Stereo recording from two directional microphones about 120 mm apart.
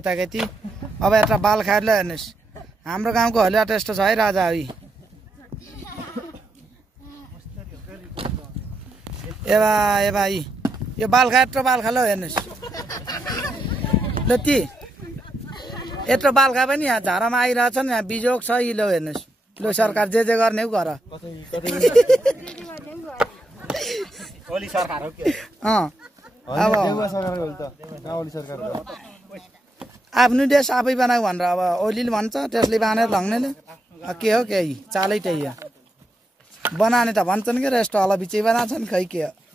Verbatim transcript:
ताकति अब यता बाल खाएर ल हेर्नुस् हाम्रो गाउँको हलिया टेस्ट छ है राजा है एबा एबा यो बाल खाएर त बाल खालो हेर्नुस् ल ती यत्रो बाल खा पनि यहाँ झारामा आइरहेछ नि यहाँ बिजोग छ इ लो हेर्नुस् लो सरकार जे जे गर्ने गर ओली सरकार हो के अ अब देउवा सरकार हो त ओली सरकार हो आफ्नो देश आफै बनाऊ भनेर अब ओलीले भन्छ त्यसले बानेर लग्नेले के हो के चालै त्यही बनाने त भन्छन् के रेस्ट होला बिचै बनाछन् खै के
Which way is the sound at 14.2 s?
10° left (ahead or behind).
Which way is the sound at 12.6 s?
30° left (ahead or behind).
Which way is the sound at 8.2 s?
50° right (ahead or behind).